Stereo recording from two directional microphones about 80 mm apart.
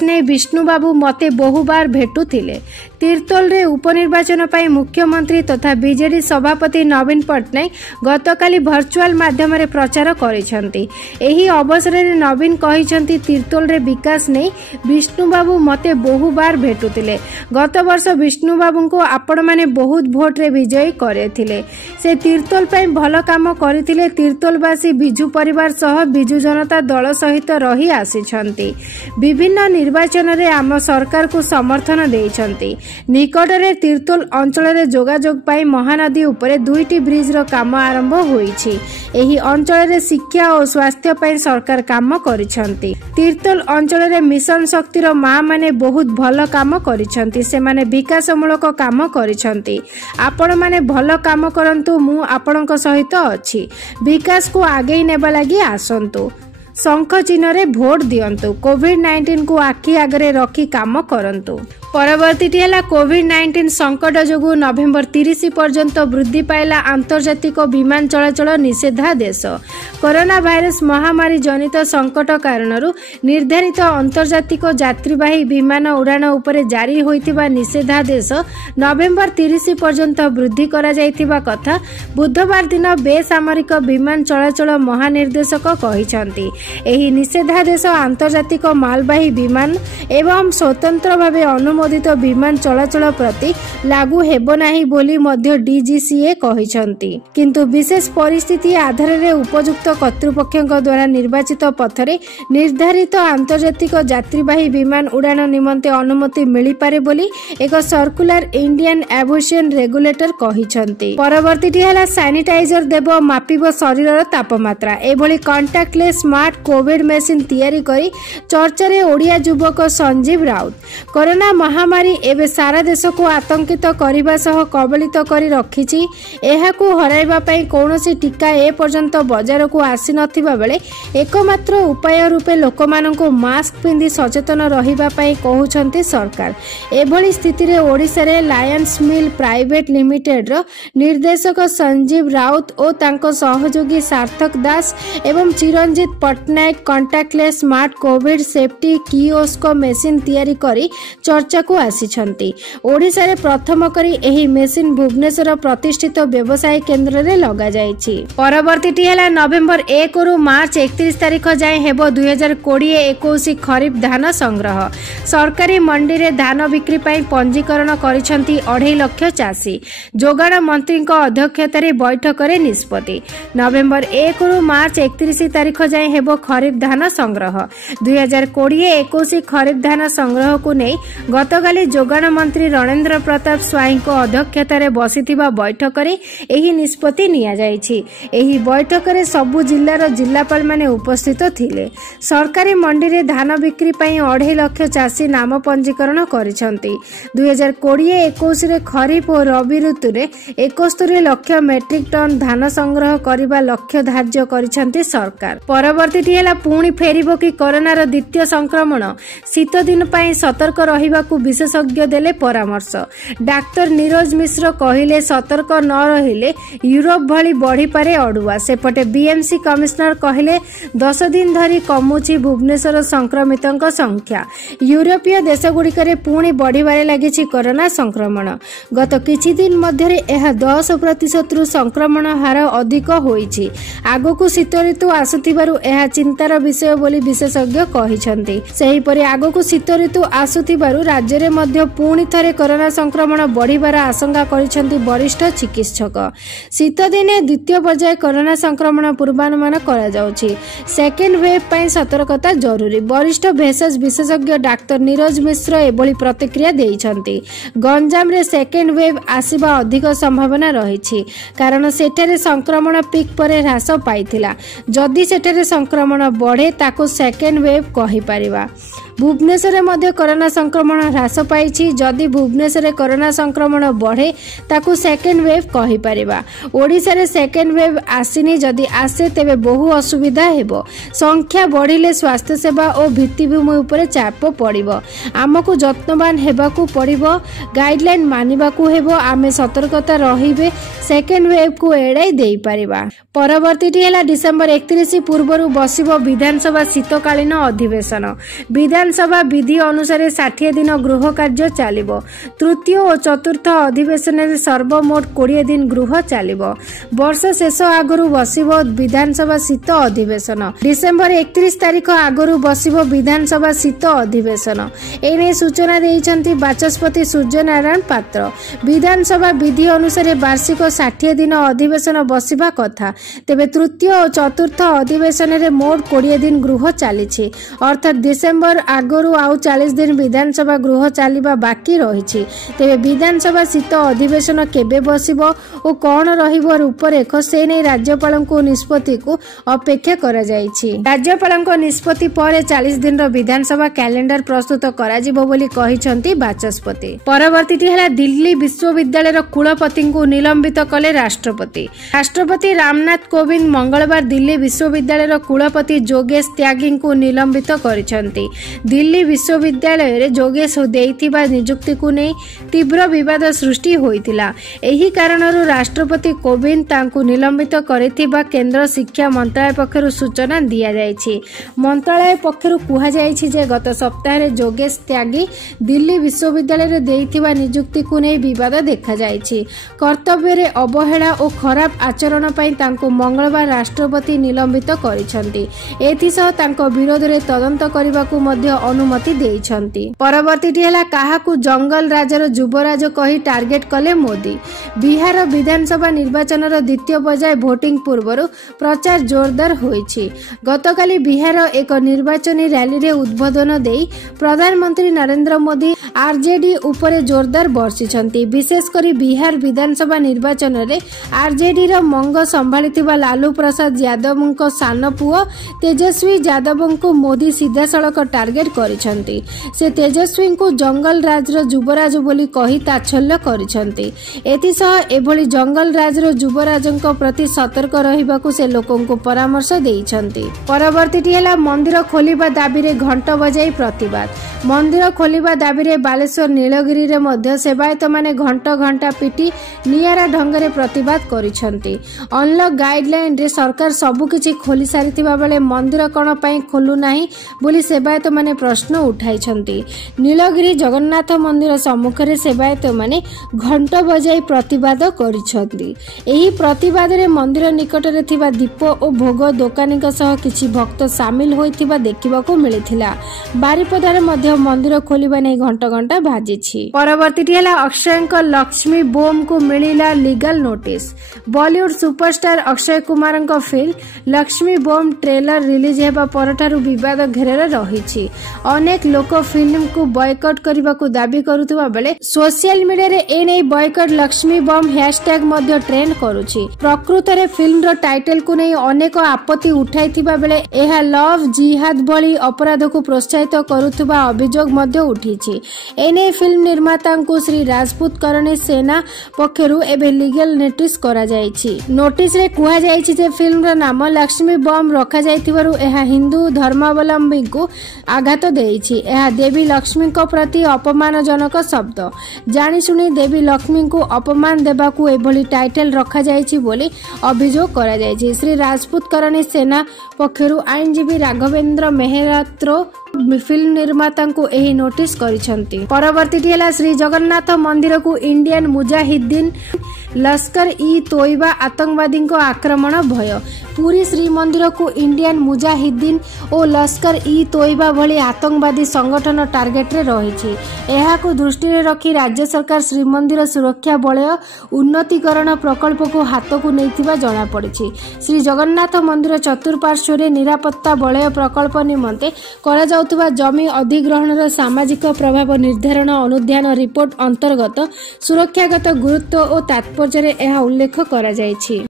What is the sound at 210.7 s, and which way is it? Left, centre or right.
Speech, right.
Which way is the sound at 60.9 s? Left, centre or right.
Right.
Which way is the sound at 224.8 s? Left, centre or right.
Right.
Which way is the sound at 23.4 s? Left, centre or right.
Right.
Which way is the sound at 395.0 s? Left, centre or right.
Right.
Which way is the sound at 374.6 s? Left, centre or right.
Right.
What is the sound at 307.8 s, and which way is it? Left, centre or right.
A woman's voice, right.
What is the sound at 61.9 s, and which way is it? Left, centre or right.
A woman's voice, centre.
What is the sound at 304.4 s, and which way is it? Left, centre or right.
Speech, right.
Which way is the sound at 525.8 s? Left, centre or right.
Right.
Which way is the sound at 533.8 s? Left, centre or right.
Right.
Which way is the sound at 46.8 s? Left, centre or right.
Right.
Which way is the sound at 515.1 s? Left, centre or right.
Right.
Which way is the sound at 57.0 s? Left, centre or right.
Right.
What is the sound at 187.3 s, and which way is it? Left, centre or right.
A woman's voice, right.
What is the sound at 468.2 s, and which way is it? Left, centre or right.
A woman's voice, right.